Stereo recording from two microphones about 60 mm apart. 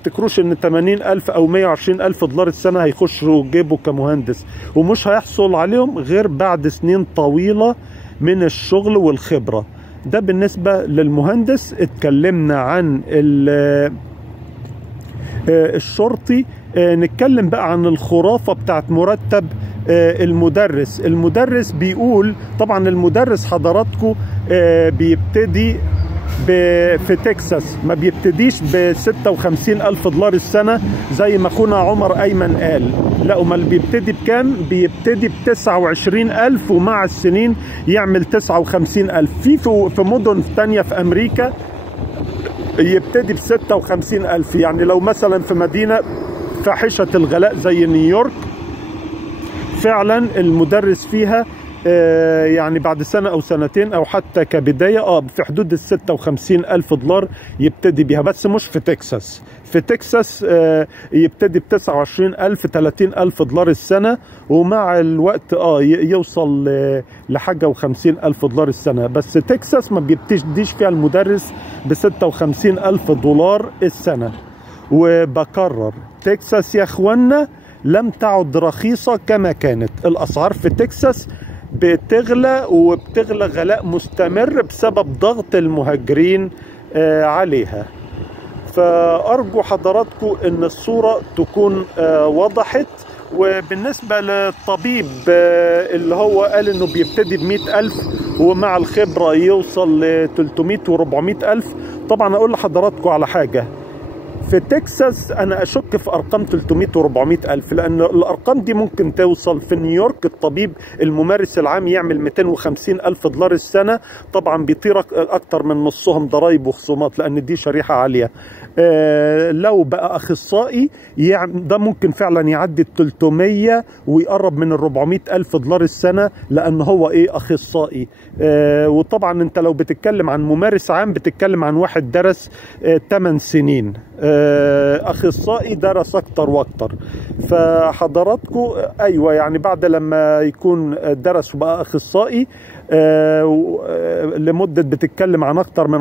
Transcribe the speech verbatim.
تفتكروش ان ثمانين ألف او مية وعشرين ألف دولار السنه هيخشوا جيبه كمهندس، ومش هيحصل عليهم غير بعد سنين طويله من الشغل والخبره. ده بالنسبه للمهندس. اتكلمنا عن الشرطي. نتكلم بقى عن الخرافه بتاعت مرتب المدرس. المدرس بيقول طبعا المدرس حضراتكم بيبتدي في تكساس، ما بيبتديش ب ستة وخمسين ألف دولار السنة زي ما اخونا عمر أيمن قال، لا امال بيبتدي بكام؟ بيبتدي ب تسعة وعشرين ألف ومع السنين يعمل تسعة وخمسين ألف. في في مدن تانية في أمريكا يبتدي ب ستة وخمسين ألف. يعني لو مثلا في مدينة فاحشة الغلاء زي نيويورك فعلا المدرس فيها آه يعني بعد سنة أو سنتين أو حتى كبداية اه في حدود ال ستة وخمسين ألف دولار يبتدي بيها، بس مش في تكساس. في تكساس آه يبتدي ب تسعة وعشرين ألف ثلاثين ألف دولار السنة، ومع الوقت اه يوصل آه لحاجة وخمسين ألف دولار السنة. بس تكساس ما بيبتديش فيها المدرس ب ستة وخمسين ألف دولار السنة. وبكرر تكساس يا اخوانا لم تعد رخيصة كما كانت. الأسعار في تكساس بتغلى، وبتغلى غلاء مستمر بسبب ضغط المهاجرين آه عليها. فأرجو حضراتكم أن الصورة تكون آه وضحت. وبالنسبة للطبيب آه اللي هو قال أنه بيبتدي بمئة ألف ومع الخبرة يوصل لتلتمية وربعمية ألف. طبعا أقول لحضراتكم على حاجة، في تكساس أنا أشك في أرقام تلتمية وربعمية ألف، لأن الأرقام دي ممكن توصل. في نيويورك الطبيب الممارس العام يعمل مئتين وخمسين ألف دولار السنة، طبعا بيطير أكتر من نصهم ضرائب وخصومات لأن دي شريحة عالية. آه لو بقى أخصائي ده ممكن فعلا يعدي التلتمية ويقرب من الربعمية ألف دولار السنة، لأن هو إيه أخصائي. آه وطبعا أنت لو بتتكلم عن ممارس عام بتتكلم عن واحد درس آه ثمان سنين، اخصائي درس اكتر واكتر. فحضراتكم ايوه يعني بعد لما يكون درس وبقى اخصائي لمده بتتكلم عن اكتر من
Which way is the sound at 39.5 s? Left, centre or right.
Left.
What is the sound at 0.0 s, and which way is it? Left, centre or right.
Speech, left.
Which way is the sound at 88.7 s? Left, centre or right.
Centre.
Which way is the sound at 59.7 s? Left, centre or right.
Left.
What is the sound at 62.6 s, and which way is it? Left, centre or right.
Speech, left.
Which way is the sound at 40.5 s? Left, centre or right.
Left.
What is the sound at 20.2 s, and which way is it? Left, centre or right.
Speech, left.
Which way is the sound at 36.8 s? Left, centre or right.
Left.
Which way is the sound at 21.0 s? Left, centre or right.
Left.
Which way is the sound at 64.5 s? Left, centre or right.
Left.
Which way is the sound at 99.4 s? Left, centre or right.
Left.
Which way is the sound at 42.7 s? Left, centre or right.
Left.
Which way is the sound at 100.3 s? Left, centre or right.
Left.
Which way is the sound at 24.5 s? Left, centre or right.
Centre.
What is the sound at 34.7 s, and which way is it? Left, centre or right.
Speech, left.